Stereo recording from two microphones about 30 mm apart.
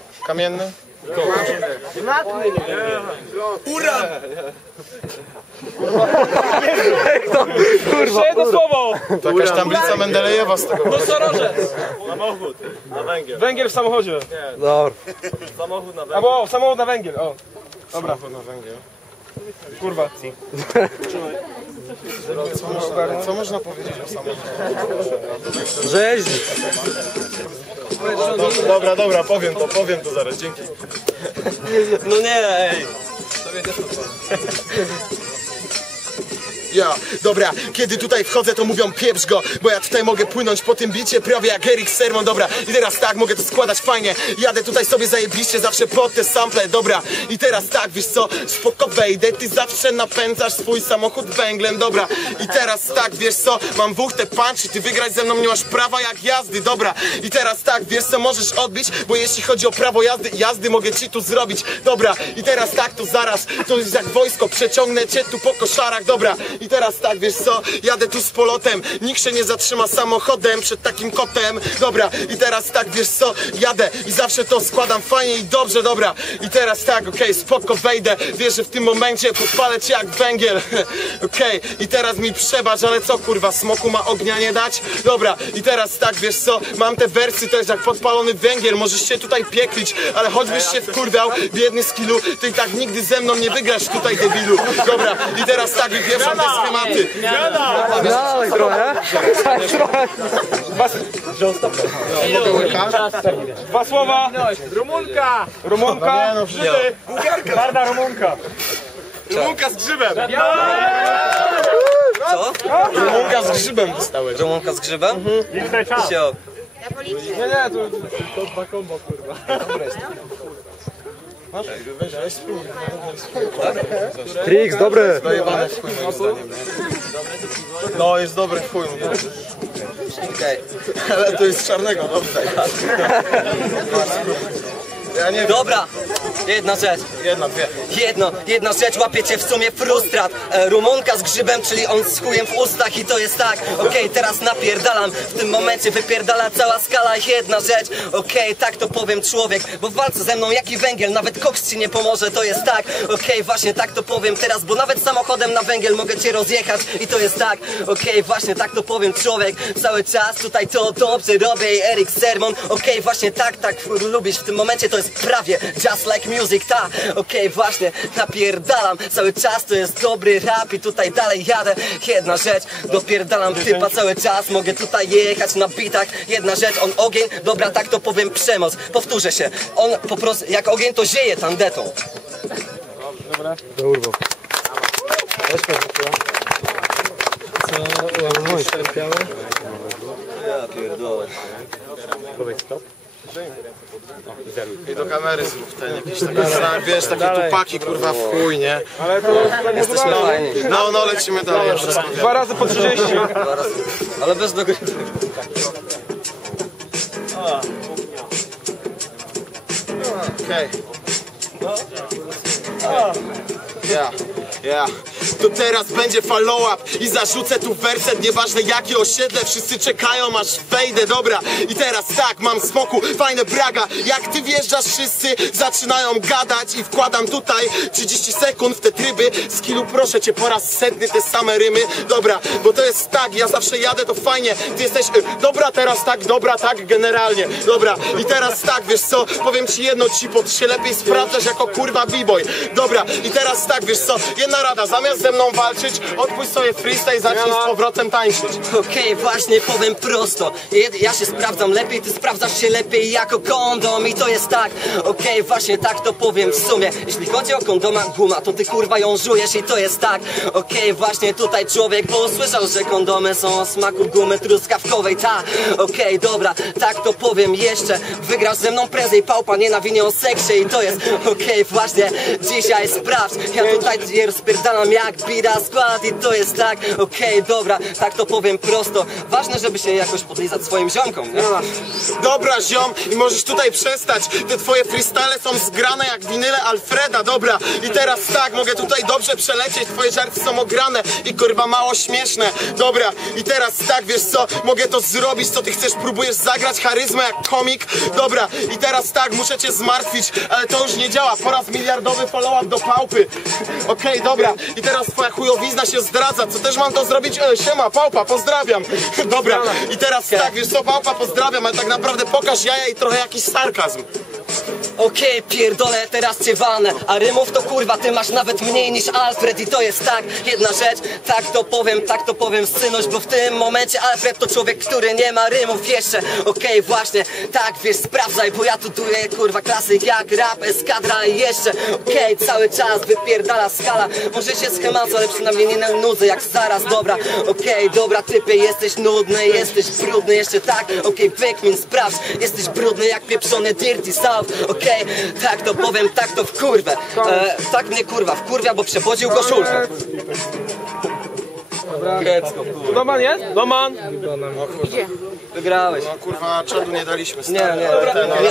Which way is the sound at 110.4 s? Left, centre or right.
Centre.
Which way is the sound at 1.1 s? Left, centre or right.
Right.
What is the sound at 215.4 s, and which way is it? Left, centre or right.
Music, centre.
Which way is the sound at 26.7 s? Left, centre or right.
Left.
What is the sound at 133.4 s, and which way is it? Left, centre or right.
Speech, left.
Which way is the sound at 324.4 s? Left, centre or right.
Centre.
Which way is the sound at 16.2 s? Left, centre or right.
Left.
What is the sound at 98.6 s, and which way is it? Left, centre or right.
Speech, right.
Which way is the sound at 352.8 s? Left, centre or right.
Left.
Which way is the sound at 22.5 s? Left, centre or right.
Centre.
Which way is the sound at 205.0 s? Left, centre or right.
Centre.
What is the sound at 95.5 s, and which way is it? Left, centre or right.
Speech, centre.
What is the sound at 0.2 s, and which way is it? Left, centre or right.
Speech, centre.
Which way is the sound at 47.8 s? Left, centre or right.
Centre.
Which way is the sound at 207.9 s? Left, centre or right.
Left.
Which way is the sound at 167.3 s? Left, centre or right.
Centre.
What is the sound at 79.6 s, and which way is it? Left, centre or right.
Speech, centre.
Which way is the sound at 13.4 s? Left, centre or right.
Left.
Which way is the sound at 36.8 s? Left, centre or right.
Centre.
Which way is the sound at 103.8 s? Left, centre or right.
Left.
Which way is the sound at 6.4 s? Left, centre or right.
Centre.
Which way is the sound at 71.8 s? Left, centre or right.
Centre.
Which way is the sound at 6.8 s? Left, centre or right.
Centre.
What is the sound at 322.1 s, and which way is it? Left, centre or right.
Speech, centre.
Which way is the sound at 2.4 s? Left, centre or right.
Right.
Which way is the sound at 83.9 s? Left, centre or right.
Centre.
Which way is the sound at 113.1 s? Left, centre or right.
Centre.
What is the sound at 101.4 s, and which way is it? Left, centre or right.
Speech, left.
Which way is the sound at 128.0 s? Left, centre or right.
Left.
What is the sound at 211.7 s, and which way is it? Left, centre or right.
Speech, centre.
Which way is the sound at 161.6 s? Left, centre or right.
Centre.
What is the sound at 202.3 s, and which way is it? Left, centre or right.
A man's voice, left.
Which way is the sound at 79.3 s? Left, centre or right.
Left.